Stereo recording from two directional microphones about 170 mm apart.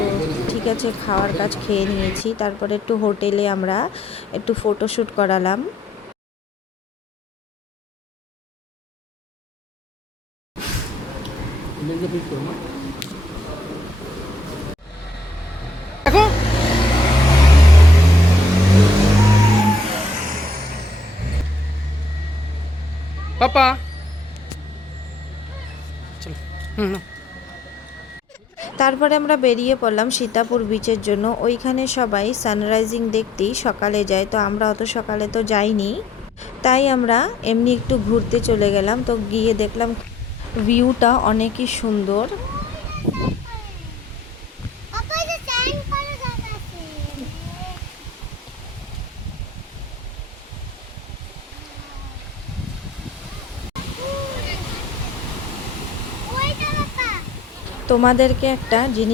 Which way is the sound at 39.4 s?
35° left (ahead or behind).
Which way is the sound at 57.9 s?
45° left (ahead or behind).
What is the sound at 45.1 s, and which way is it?
Children playing, 45° right (ahead or behind).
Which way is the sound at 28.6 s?
45° left (ahead or behind).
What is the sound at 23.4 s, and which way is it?
Speech, centre (ahead or behind).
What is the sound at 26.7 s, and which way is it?
Speech, 10° left (ahead or behind).